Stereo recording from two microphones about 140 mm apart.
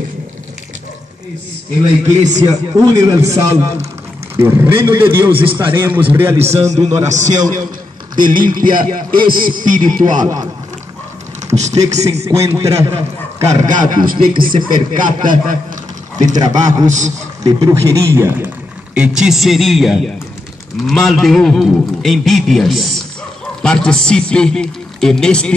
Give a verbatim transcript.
em la Igreja Universal do Reino de Deus estaremos realizando uma oração de limpia espiritual. Você que se encontra cargado, você que se percata de trabalhos de brujeria, hechiceria, mal de ojo, envidias, participe neste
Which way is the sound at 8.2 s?
75° right (ahead or behind).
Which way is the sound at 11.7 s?
25° right (ahead or behind).